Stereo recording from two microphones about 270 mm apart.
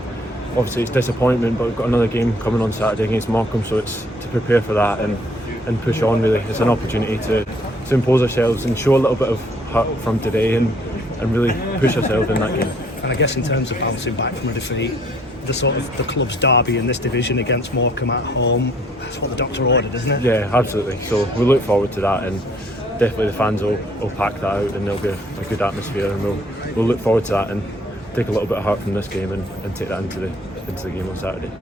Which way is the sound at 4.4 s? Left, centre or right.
Centre.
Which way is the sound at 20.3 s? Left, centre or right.
Centre.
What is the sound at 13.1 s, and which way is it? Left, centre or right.
Speech, left.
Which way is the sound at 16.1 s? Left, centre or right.
Left.